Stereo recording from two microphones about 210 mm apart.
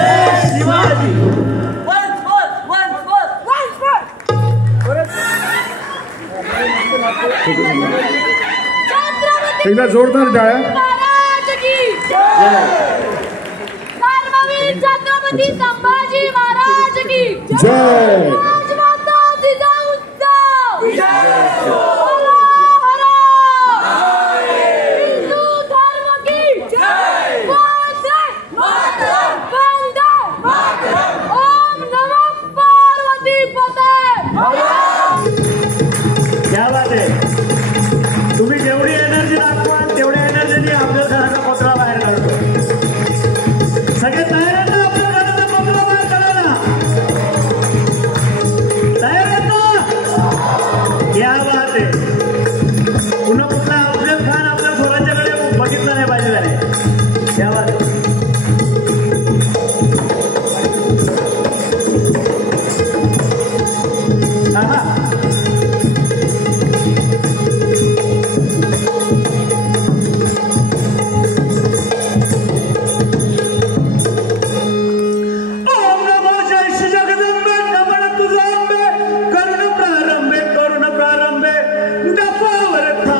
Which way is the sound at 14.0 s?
Centre (ahead or behind).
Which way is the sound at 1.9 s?
20° right (ahead or behind).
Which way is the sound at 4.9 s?
15° right (ahead or behind).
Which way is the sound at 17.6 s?
15° left (ahead or behind).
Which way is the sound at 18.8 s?
10° right (ahead or behind).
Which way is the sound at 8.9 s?
5° right (ahead or behind).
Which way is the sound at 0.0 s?
Centre (ahead or behind).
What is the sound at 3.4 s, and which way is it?
Music, 5° left (ahead or behind).